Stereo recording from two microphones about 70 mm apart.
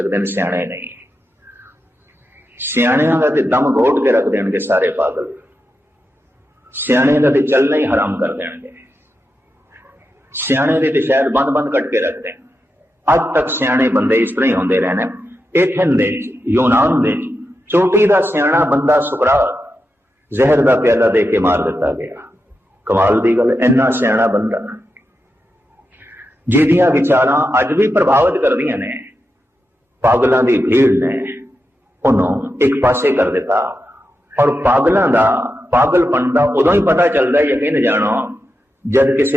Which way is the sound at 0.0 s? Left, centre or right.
Right.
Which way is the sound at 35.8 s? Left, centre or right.
Right.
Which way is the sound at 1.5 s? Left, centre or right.
Right.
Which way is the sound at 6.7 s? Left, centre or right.
Right.